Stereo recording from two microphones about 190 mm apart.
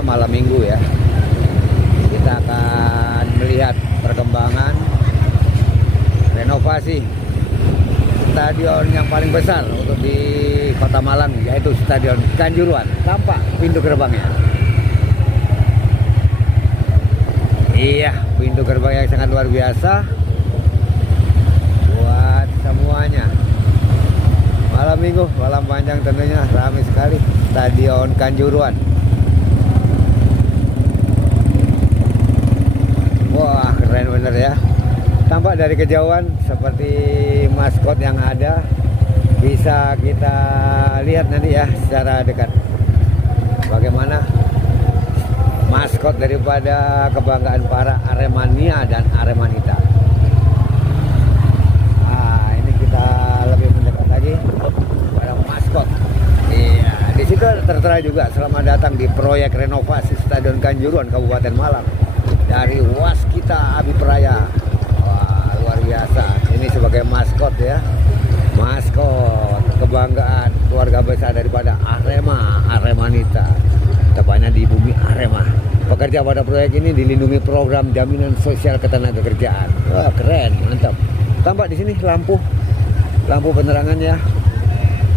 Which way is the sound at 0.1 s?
60° left (ahead or behind).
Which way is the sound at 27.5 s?
65° left (ahead or behind).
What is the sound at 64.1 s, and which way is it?
Vehicle, 65° left (ahead or behind).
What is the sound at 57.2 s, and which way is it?
Speech, 60° left (ahead or behind).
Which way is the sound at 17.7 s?
60° left (ahead or behind).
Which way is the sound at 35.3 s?
60° left (ahead or behind).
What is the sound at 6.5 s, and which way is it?
Speech, 65° left (ahead or behind).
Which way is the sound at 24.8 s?
65° left (ahead or behind).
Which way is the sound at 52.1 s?
45° left (ahead or behind).